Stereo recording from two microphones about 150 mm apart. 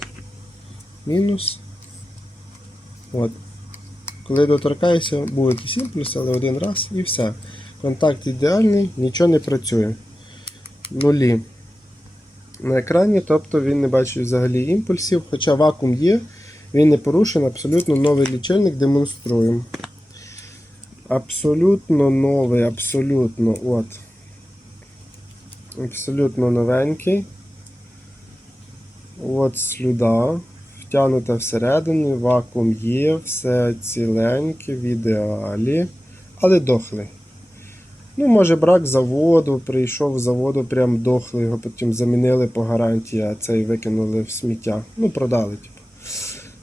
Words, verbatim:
мінус. От. Коли доторкаюся, будуть сім плюс, але один раз і все. Контакт ідеальний, нічого не працює. Нулі на екрані, тобто він не бачить взагалі імпульсів, хоча вакуум є, він не порушений, абсолютно новий лічильник демонструємо. Абсолютно новий, абсолютно, от. Абсолютно новенький. От слюда. Втягнута всередину, вакуум є, все ціленьке, в ідеалі, але дохлий. Ну, може брак заводу, прийшов з заводу, прям дохлий, його потім замінили по гарантії, а цей викинули в сміття. Ну, продали, типу.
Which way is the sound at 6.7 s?
35° left (ahead or behind).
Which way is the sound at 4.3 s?
35° left (ahead or behind).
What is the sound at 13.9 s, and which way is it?
Speech, 15° left (ahead or behind).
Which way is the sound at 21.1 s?
5° left (ahead or behind).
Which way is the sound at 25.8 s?
15° left (ahead or behind).